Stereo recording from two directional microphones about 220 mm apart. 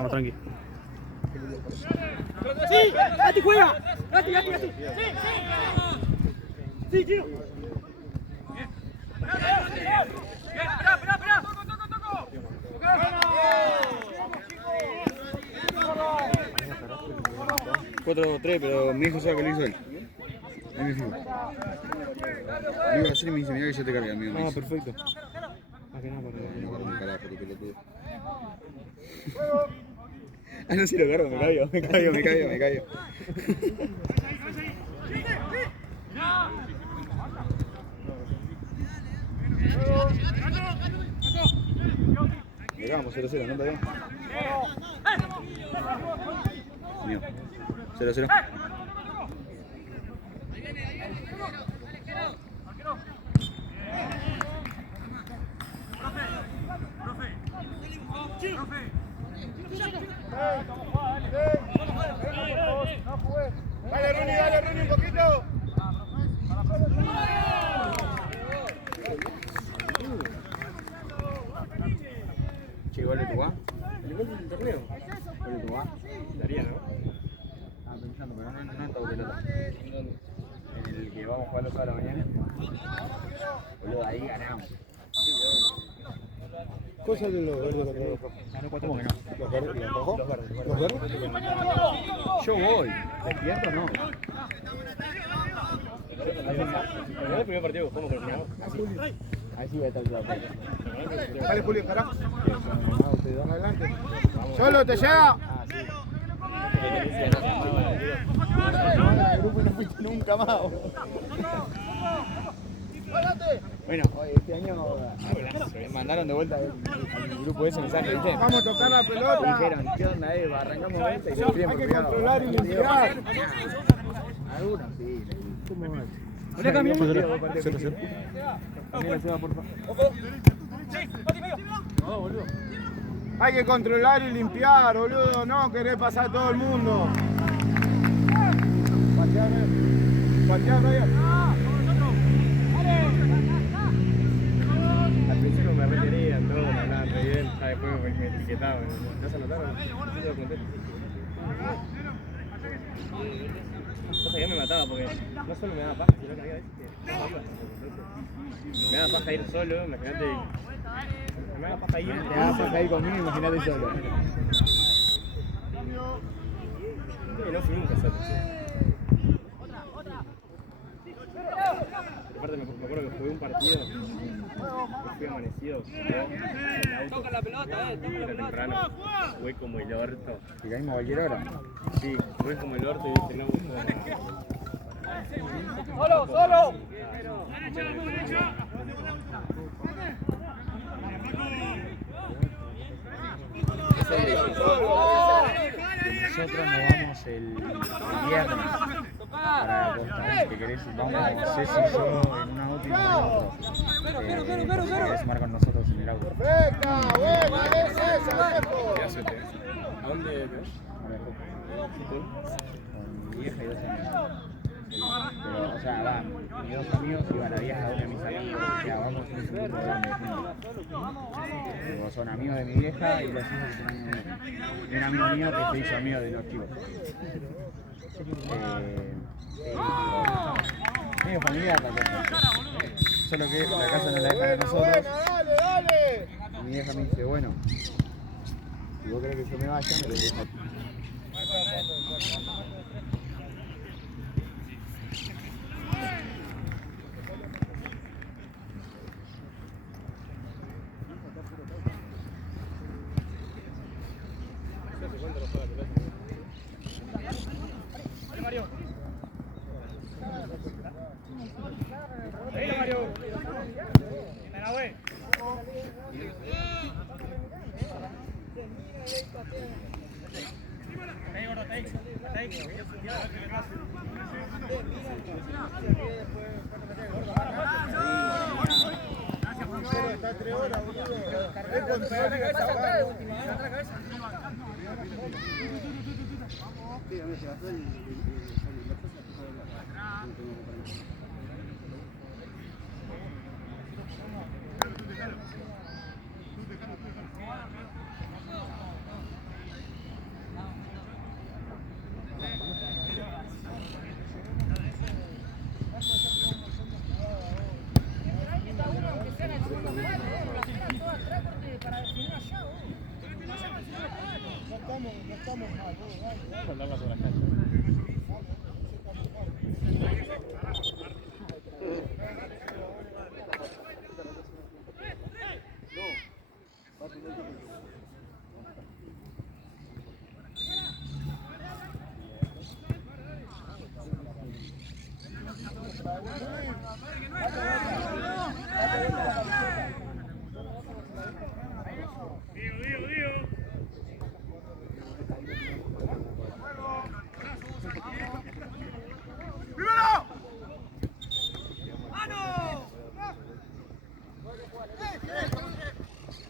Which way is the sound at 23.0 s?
50° left (ahead or behind).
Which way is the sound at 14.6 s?
45° right (ahead or behind).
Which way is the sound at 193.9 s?
45° left (ahead or behind).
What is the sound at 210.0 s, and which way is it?
Speech, 50° left (ahead or behind).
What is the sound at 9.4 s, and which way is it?
Speech, 45° left (ahead or behind).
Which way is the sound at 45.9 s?
15° right (ahead or behind).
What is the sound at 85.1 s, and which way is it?
Smoke detector, 25° left (ahead or behind).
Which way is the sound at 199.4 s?
20° right (ahead or behind).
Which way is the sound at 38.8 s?
45° right (ahead or behind).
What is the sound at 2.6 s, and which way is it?
Speech, 30° left (ahead or behind).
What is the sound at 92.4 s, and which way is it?
Speech, 50° left (ahead or behind).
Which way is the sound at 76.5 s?
50° left (ahead or behind).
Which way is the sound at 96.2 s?
40° left (ahead or behind).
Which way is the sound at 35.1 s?
45° right (ahead or behind).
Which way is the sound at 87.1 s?
25° left (ahead or behind).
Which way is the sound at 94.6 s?
45° left (ahead or behind).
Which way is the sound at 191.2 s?
40° left (ahead or behind).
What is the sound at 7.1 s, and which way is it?
A man's voice, 40° right (ahead or behind).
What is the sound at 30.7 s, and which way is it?
A man's voice, 45° left (ahead or behind).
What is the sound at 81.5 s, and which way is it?
Speech, 50° left (ahead or behind).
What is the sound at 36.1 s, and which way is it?
Speech, 20° left (ahead or behind).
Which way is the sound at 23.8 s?
45° left (ahead or behind).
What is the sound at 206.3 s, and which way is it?
Speech, 25° right (ahead or behind).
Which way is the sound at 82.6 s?
25° left (ahead or behind).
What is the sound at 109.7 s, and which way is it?
Speech, 25° left (ahead or behind).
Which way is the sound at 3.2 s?
45° left (ahead or behind).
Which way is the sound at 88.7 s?
40° left (ahead or behind).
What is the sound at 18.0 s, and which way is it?
Speech, 45° left (ahead or behind).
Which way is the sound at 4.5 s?
35° left (ahead or behind).